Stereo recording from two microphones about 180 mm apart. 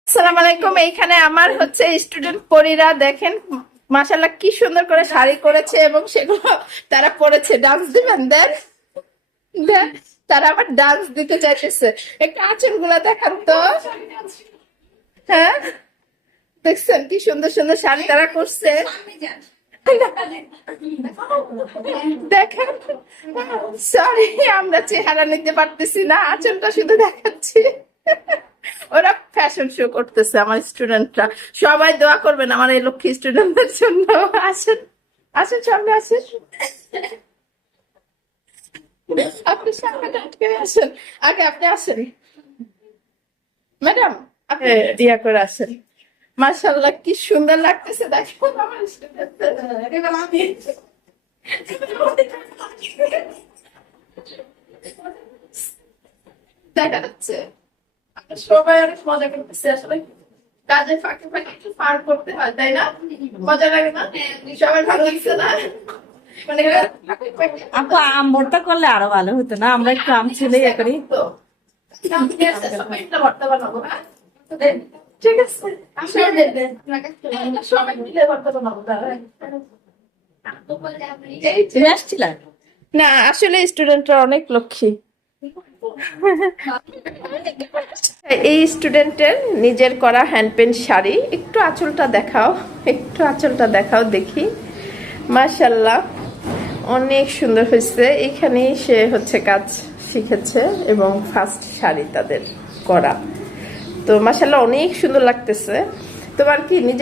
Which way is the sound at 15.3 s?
15° right (ahead or behind).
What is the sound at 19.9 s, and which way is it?
A woman's voice, 10° right (ahead or behind).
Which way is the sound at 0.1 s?
10° right (ahead or behind).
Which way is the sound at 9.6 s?
20° right (ahead or behind).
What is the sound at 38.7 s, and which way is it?
A woman's voice, 25° right (ahead or behind).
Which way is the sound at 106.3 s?
15° left (ahead or behind).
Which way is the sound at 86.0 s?
5° right (ahead or behind).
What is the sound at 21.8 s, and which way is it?
A woman's voice, 10° right (ahead or behind).